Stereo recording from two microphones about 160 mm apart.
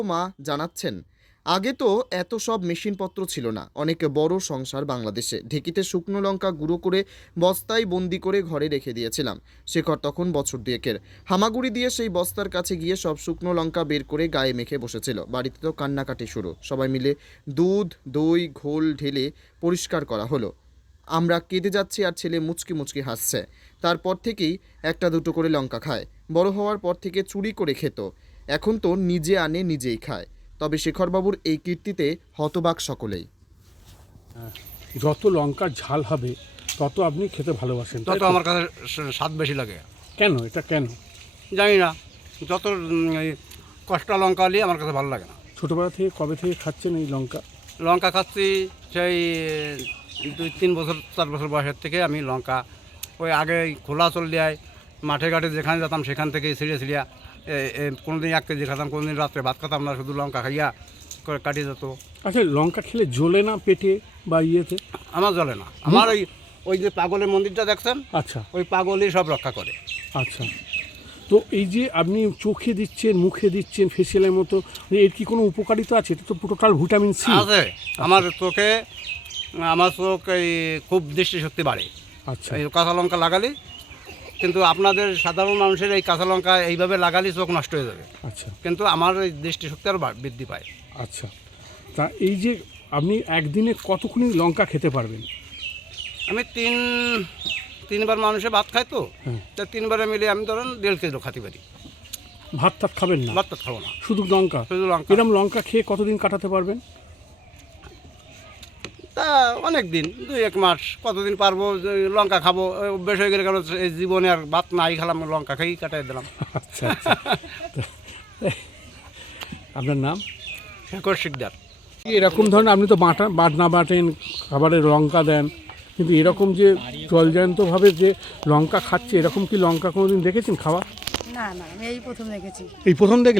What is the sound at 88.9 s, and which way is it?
A man's voice, 5° right (ahead or behind).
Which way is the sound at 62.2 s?
40° left (ahead or behind).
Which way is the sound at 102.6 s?
50° left (ahead or behind).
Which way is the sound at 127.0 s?
25° left (ahead or behind).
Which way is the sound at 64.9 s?
10° left (ahead or behind).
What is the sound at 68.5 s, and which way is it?
Speech, 15° right (ahead or behind).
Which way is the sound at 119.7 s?
35° left (ahead or behind).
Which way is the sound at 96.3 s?
5° right (ahead or behind).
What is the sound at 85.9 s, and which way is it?
Speech, centre (ahead or behind).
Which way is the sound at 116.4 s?
45° left (ahead or behind).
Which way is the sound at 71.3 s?
45° left (ahead or behind).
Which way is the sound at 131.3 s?
5° left (ahead or behind).